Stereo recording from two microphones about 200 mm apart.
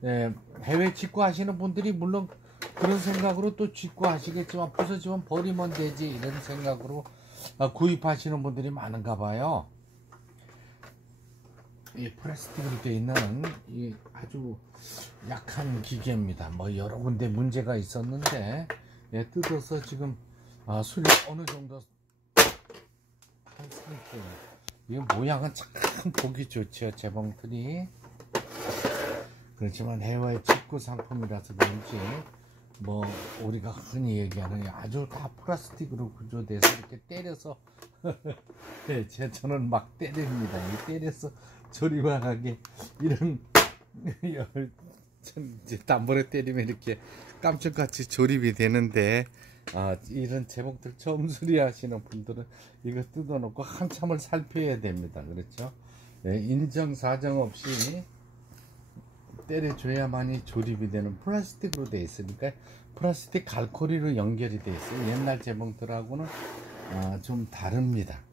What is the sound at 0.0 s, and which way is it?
Speech, 30° right (ahead or behind).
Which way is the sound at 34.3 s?
5° right (ahead or behind).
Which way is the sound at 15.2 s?
25° right (ahead or behind).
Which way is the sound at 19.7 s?
30° right (ahead or behind).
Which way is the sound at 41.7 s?
15° right (ahead or behind).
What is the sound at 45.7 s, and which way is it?
Speech, 55° right (ahead or behind).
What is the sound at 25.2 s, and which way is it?
Speech, 35° right (ahead or behind).